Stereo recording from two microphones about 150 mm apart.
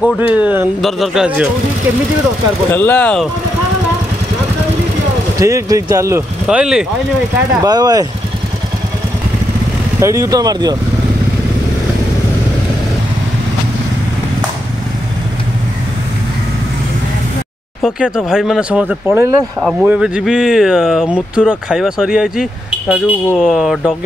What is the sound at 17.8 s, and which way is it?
Speech, centre (ahead or behind).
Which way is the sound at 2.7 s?
10° left (ahead or behind).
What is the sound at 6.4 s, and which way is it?
A man's voice, 5° right (ahead or behind).